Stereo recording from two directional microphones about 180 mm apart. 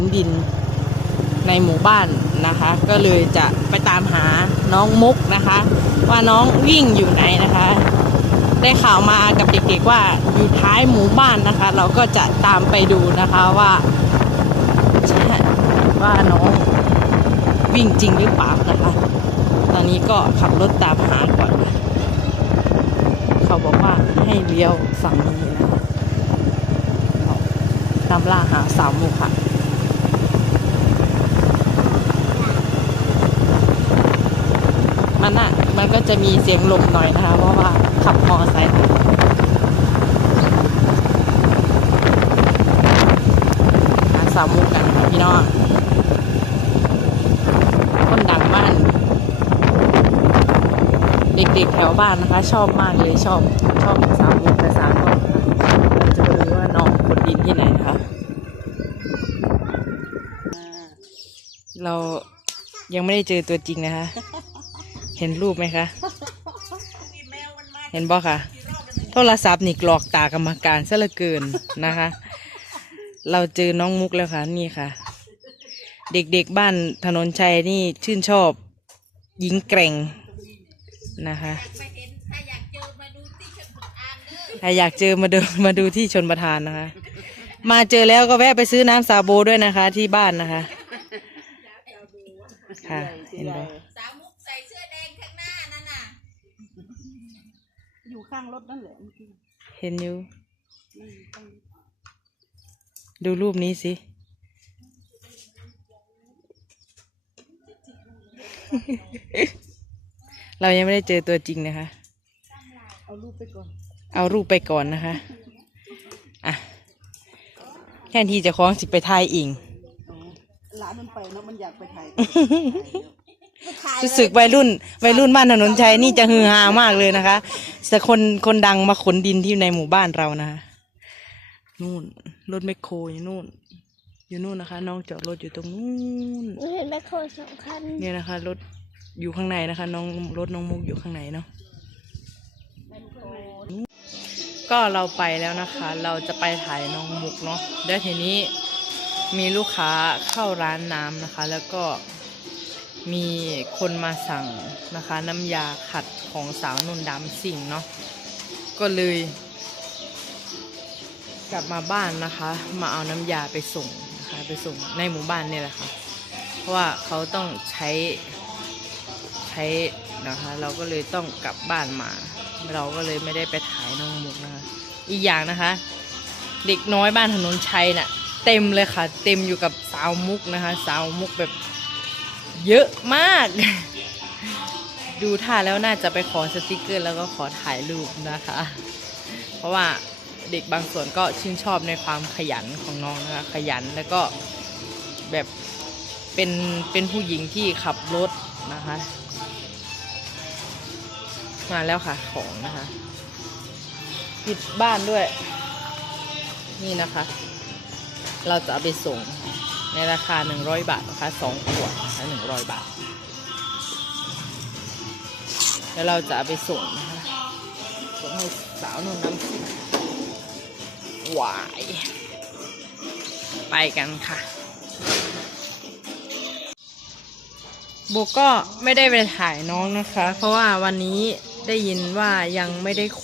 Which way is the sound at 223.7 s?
5° left (ahead or behind).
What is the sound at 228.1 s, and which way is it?
Speech, 10° left (ahead or behind).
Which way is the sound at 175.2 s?
5° left (ahead or behind).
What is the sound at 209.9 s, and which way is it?
Speech, 15° left (ahead or behind).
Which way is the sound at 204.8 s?
Centre (ahead or behind).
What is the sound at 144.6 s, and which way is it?
Speech, 5° left (ahead or behind).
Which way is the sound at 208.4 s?
20° left (ahead or behind).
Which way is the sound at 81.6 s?
50° right (ahead or behind).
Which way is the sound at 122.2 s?
15° left (ahead or behind).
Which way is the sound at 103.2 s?
10° left (ahead or behind).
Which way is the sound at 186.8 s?
Centre (ahead or behind).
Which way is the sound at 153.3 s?
Centre (ahead or behind).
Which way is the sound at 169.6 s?
Centre (ahead or behind).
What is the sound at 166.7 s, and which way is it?
Speech, centre (ahead or behind).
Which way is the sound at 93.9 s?
50° right (ahead or behind).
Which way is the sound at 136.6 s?
25° left (ahead or behind).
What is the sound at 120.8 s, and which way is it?
Speech, 25° right (ahead or behind).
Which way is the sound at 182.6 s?
Centre (ahead or behind).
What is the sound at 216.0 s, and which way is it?
Speech, 10° left (ahead or behind).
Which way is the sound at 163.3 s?
Centre (ahead or behind).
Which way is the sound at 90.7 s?
50° right (ahead or behind).